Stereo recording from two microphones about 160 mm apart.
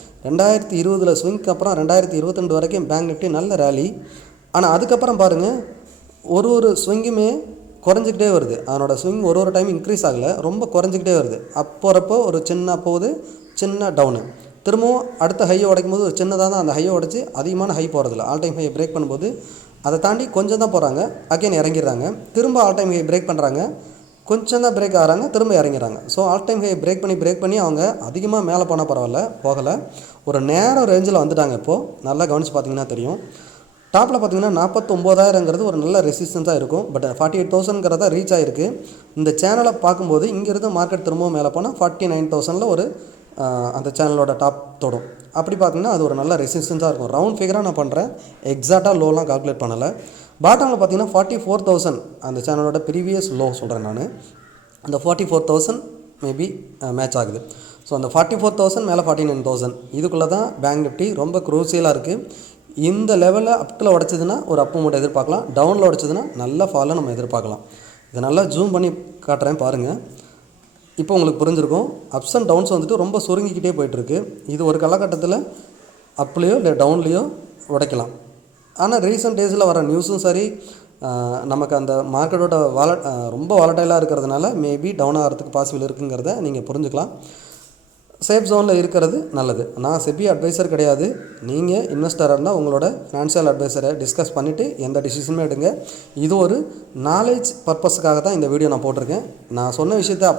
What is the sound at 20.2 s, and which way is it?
Speech, 65° right (ahead or behind).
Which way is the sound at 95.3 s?
45° right (ahead or behind).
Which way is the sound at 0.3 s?
65° right (ahead or behind).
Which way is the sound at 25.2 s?
65° right (ahead or behind).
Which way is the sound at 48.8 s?
60° right (ahead or behind).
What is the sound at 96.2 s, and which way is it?
Speech, 60° right (ahead or behind).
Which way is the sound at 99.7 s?
60° right (ahead or behind).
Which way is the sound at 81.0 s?
30° right (ahead or behind).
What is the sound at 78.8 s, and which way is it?
A man's voice, 65° right (ahead or behind).